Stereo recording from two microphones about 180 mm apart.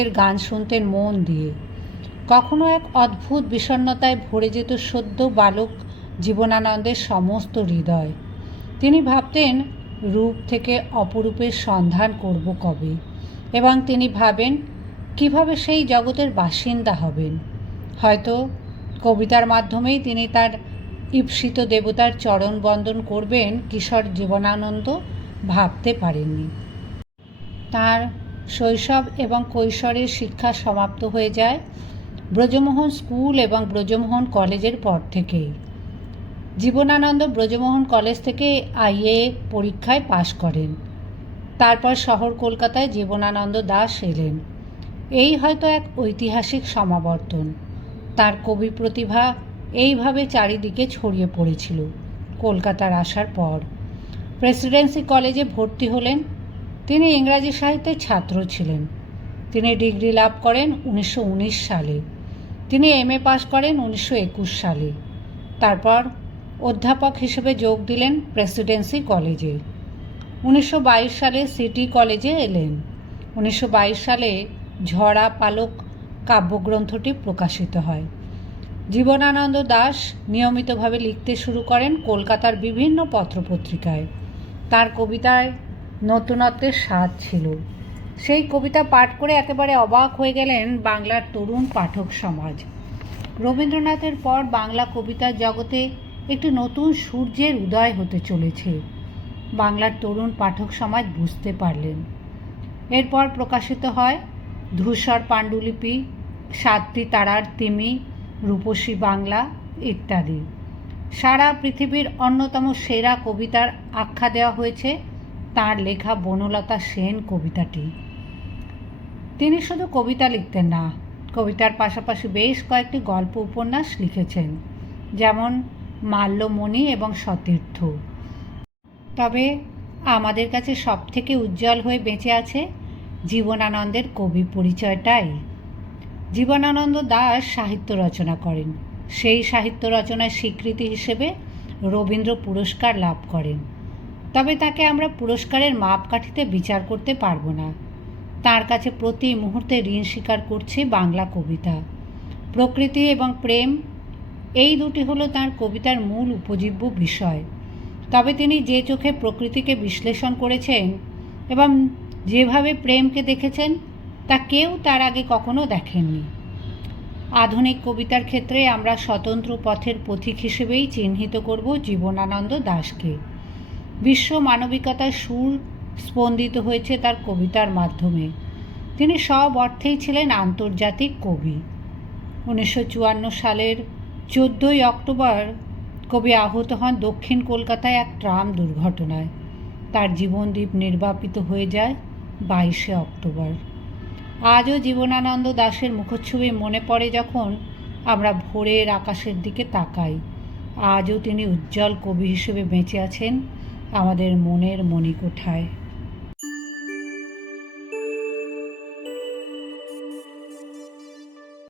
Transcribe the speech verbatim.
গান শুনতেন মন দিয়ে। কখনো এক অদ্ভুত বিষণ্ণতায় ভরে যেত সদ্য বালক জীবনানন্দের সমস্ত হৃদয়। তিনি ভাবতেন রূপ থেকে অপরূপের সন্ধান করব কবে, এবং তিনি ভাবেন কিভাবে সেই জগতের বাসিন্দা হবেন। হয়তো কবিতার মাধ্যমেই তিনি তার ঈপ্সিত দেবতার চরণ বন্দন করবেন কিশোর জীবনানন্দ ভাবতে পারেননি। তার শৈশব এবং কৈশোরের শিক্ষা সমাপ্ত হয়ে যায় ব্রজমোহন স্কুল এবং ব্রজমোহন কলেজের পর থেকেই। জীবনানন্দ ব্রজমোহন কলেজ থেকে আইএ পরীক্ষায় পাশ করেন। তারপর শহর কলকাতায় জীবনানন্দ দাশ এলেন। এই হয়তো এক ঐতিহাসিক সমাবর্তন। তার কবি প্রতিভা এইভাবে চারিদিকে ছড়িয়ে পড়েছিল। কলকাতার আসার পর প্রেসিডেন্সি কলেজে ভর্তি হলেন। তিনি ইংরাজি সাহিত্যের ছাত্র ছিলেন। তিনি ডিগ্রি লাভ করেন উনিশশো উনিশ সালে। তিনি এম এ পাশ করেন উনিশশো একুশ সালে। তারপর অধ্যাপক হিসেবে যোগ দিলেন প্রেসিডেন্সি কলেজে। উনিশশো বাইশ সালে সিটি কলেজে এলেন। উনিশশো বাইশ সালে ঝরা পালক কাব্যগ্রন্থটি প্রকাশিত হয়। জীবনানন্দ দাশ নিয়মিতভাবে লিখতে শুরু করেন কলকাতার বিভিন্ন পত্রপত্রিকায়। তার কবিতায় নতুনত্বের স্বাদ ছিল। সেই কবিতা পাঠ করে একেবারে অবাক হয়ে গেলেন বাংলার তরুণ পাঠক সমাজ। রবীন্দ্রনাথের পর বাংলা কবিতার জগতে একটি নতুন সূর্যের উদয় হতে চলেছে। বাংলার তরুণ পাঠক সমাজ বুঝতে পারলেন। এরপর প্রকাশিত হয় ধূসর পাণ্ডুলিপি, সাতটি তারার তিমি, রূপসী বাংলা ইত্যাদি। সারা পৃথিবীর অন্যতম সেরা কবিতার আখ্যা দেওয়া হয়েছে তাঁর লেখা বনলতা সেন কবিতাটি। তিনি শুধু কবিতা লিখতেন না, কবিতার পাশাপাশি বেশ কয়েকটি গল্প উপন্যাস লিখেছেন, যেমন মাল্যমণি এবং সতীর্থ। তবে আমাদের কাছে সবথেকে উজ্জ্বল হয়ে বেঁচে আছে জীবনানন্দের কবি পরিচয়টাই। জীবনানন্দ দাশ সাহিত্য রচনা করেন। সেই সাহিত্য রচনার স্বীকৃতি হিসেবে রবীন্দ্র পুরস্কার লাভ করেন। তবে তাকে আমরা পুরস্কারের মাপকাঠিতে বিচার করতে পারবো না। তার কাছে প্রতি মুহূর্তে ঋণ স্বীকার করছে বাংলা কবিতা। প্রকৃতি এবং প্রেম, এই দুটি হলো তার কবিতার মূল উপজীব্য বিষয়। তবে তিনি যে চোখে প্রকৃতিকে বিশ্লেষণ করেছেন এবং যেভাবে প্রেমকে দেখেছেন তা কেউ তার আগে কখনো দেখেননি। আধুনিক কবিতার ক্ষেত্রে আমরা স্বতন্ত্র পথের পথিক হিসেবেই চিহ্নিত করব জীবনানন্দ দাশকে। বিশ্ব মানবিকতার সুর স্পন্দিত হয়েছে তার কবিতার মাধ্যমে। তিনি সব অর্থেই ছিলেন আন্তর্জাতিক কবি। উনিশশো চুয়ান্ন সালের চোদ্দোই অক্টোবর কবি আহত হন দক্ষিণ কলকাতায় এক ট্রাম দুর্ঘটনায়। তার জীবনদীপ নির্বাপিত হয়ে যায় বাইশে অক্টোবর। আজও জীবনানন্দ দাশের মুখচ্ছবি মনে পড়ে যখন আমরা ভোরের আকাশের দিকে তাকাই। আজও তিনি উজ্জ্বল কবি হিসেবে বেঁচে আছেন আমাদের মনের মণিকোঠায়।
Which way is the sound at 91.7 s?
25° right (ahead or behind).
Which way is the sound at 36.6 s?
35° right (ahead or behind).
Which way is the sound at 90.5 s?
10° right (ahead or behind).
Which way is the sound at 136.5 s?
35° right (ahead or behind).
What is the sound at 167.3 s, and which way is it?
A woman's voice, 40° right (ahead or behind).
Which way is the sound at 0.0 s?
30° right (ahead or behind).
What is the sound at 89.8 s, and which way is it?
A woman's voice, 35° right (ahead or behind).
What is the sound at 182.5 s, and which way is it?
A woman's voice, 40° right (ahead or behind).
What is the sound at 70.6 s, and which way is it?
A woman's voice, 35° right (ahead or behind).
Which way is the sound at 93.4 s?
25° right (ahead or behind).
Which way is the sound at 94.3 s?
25° right (ahead or behind).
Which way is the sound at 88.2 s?
25° right (ahead or behind).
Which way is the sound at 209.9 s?
Centre (ahead or behind).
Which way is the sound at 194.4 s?
40° right (ahead or behind).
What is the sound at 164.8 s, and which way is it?
A woman's voice, 35° right (ahead or behind).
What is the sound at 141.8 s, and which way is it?
A woman's voice, 35° right (ahead or behind).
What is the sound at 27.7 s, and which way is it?
A woman's voice, 35° right (ahead or behind).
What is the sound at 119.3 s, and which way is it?
A woman's voice, 25° right (ahead or behind).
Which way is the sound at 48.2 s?
35° right (ahead or behind).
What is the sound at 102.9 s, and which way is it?
A woman's voice, 25° right (ahead or behind).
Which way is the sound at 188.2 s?
35° right (ahead or behind).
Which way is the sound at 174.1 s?
35° right (ahead or behind).